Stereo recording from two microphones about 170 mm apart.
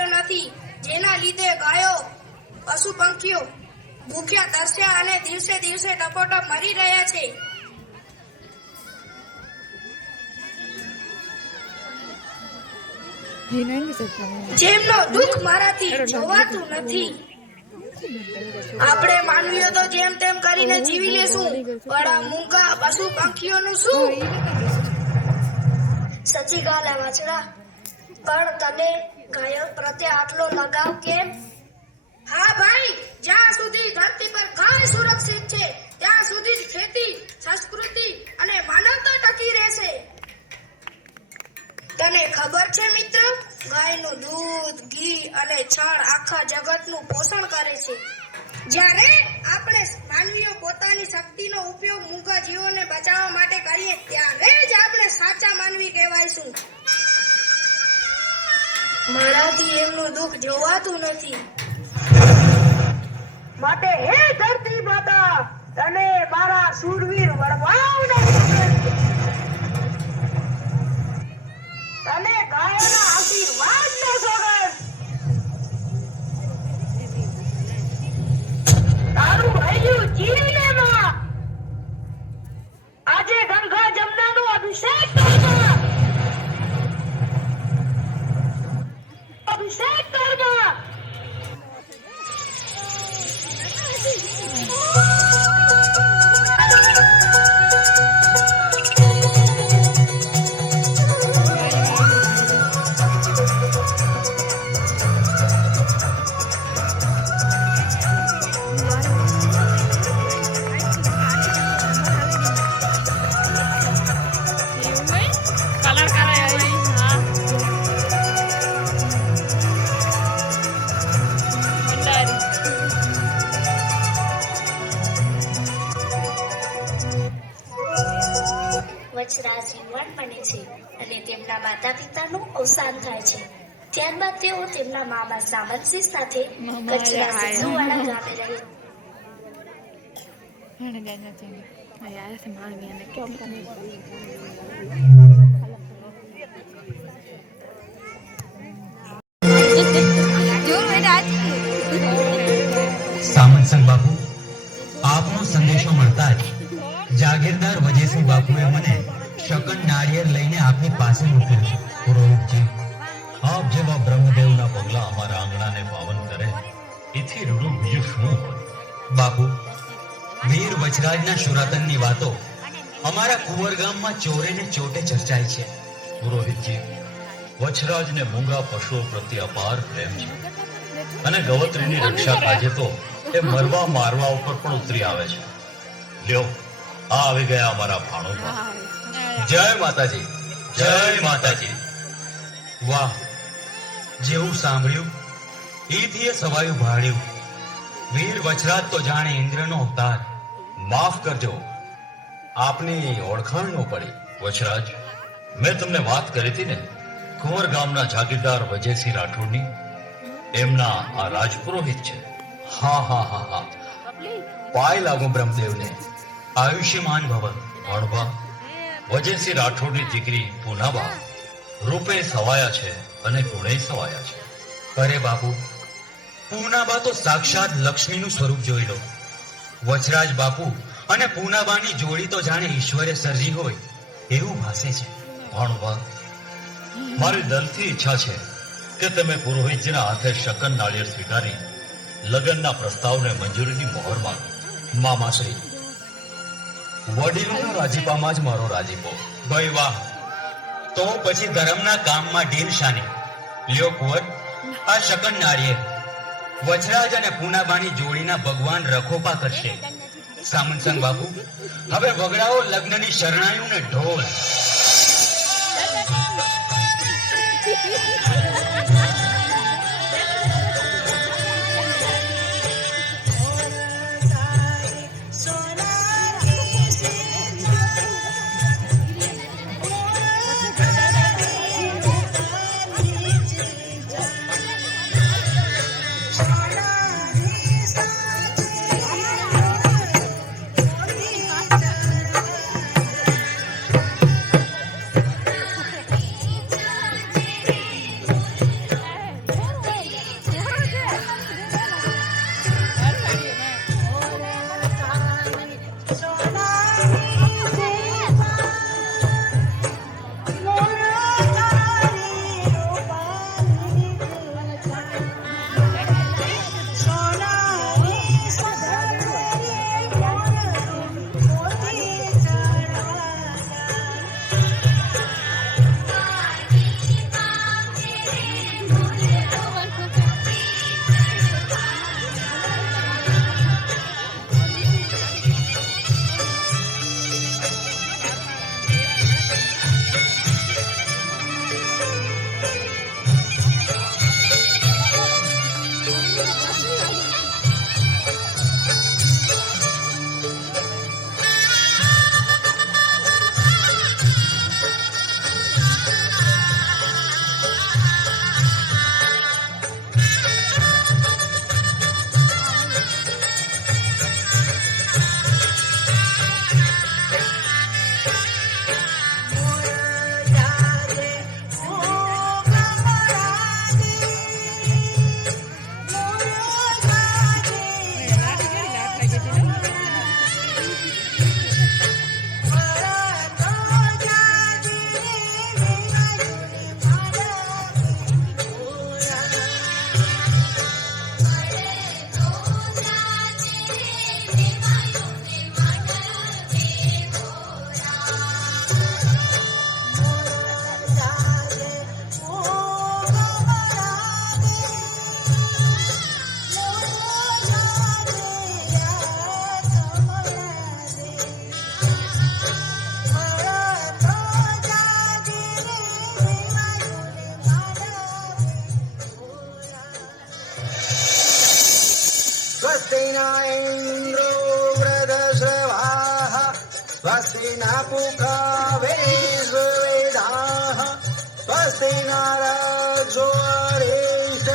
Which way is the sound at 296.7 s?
50° right (ahead or behind).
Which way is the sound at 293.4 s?
65° right (ahead or behind).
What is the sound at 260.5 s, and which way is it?
A man's voice, 25° right (ahead or behind).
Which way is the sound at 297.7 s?
75° right (ahead or behind).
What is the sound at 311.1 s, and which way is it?
Music, 5° right (ahead or behind).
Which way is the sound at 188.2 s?
20° right (ahead or behind).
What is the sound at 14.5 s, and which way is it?
A woman's voice, 30° right (ahead or behind).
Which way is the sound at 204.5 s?
25° right (ahead or behind).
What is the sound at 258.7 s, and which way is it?
Music, 20° right (ahead or behind).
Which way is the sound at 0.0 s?
25° right (ahead or behind).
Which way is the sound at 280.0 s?
45° right (ahead or behind).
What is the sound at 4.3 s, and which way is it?
A woman's voice, 25° right (ahead or behind).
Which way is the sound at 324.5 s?
10° left (ahead or behind).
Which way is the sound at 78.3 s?
35° right (ahead or behind).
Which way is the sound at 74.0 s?
35° right (ahead or behind).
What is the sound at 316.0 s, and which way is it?
Music, 50° left (ahead or behind).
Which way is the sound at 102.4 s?
25° right (ahead or behind).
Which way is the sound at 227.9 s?
25° right (ahead or behind).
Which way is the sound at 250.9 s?
20° right (ahead or behind).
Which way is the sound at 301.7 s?
55° right (ahead or behind).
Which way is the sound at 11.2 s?
35° right (ahead or behind).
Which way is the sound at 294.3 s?
60° right (ahead or behind).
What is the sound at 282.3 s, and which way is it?
Music, 45° right (ahead or behind).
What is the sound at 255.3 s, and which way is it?
A man's voice, 20° right (ahead or behind).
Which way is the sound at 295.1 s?
85° right.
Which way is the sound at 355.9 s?
25° right (ahead or behind).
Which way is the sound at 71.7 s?
80° left.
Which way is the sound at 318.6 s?
25° left (ahead or behind).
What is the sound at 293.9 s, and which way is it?
Music, 45° right (ahead or behind).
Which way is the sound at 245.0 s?
30° right (ahead or behind).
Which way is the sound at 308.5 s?
25° left (ahead or behind).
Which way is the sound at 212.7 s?
25° right (ahead or behind).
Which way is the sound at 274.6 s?
40° right (ahead or behind).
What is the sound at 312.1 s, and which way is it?
Music, 40° left (ahead or behind).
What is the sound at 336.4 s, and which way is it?
Music, 5° left (ahead or behind).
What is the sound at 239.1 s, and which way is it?
A man's voice, 25° right (ahead or behind).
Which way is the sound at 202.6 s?
25° right (ahead or behind).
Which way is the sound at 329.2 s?
10° left (ahead or behind).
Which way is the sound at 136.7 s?
40° left (ahead or behind).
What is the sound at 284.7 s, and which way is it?
Music, 90° right.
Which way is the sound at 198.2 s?
25° right (ahead or behind).